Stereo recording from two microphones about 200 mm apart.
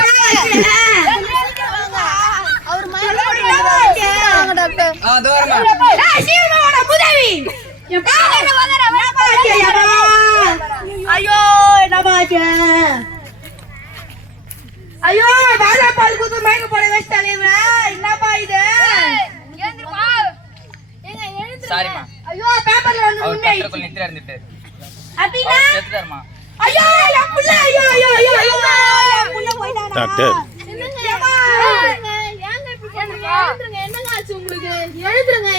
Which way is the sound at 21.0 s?
5° right (ahead or behind).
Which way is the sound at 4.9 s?
35° right (ahead or behind).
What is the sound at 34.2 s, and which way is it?
A child's voice, 10° right (ahead or behind).